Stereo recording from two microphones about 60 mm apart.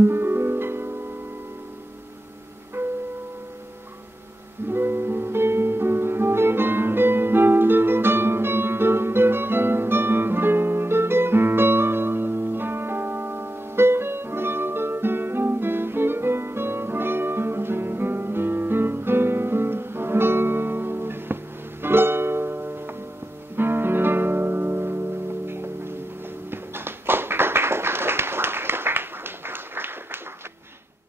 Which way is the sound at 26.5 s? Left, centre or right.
Right.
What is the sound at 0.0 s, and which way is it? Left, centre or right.
Music, right.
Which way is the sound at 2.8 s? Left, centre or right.
Right.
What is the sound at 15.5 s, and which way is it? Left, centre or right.
Music, right.